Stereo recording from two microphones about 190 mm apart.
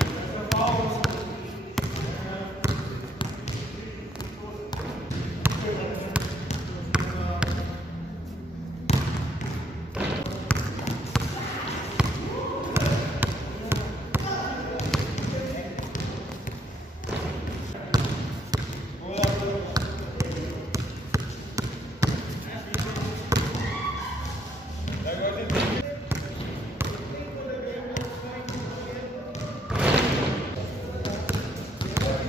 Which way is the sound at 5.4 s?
10° right (ahead or behind).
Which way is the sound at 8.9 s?
35° left (ahead or behind).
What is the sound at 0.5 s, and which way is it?
Basketball bounce, centre (ahead or behind).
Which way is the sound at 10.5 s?
5° left (ahead or behind).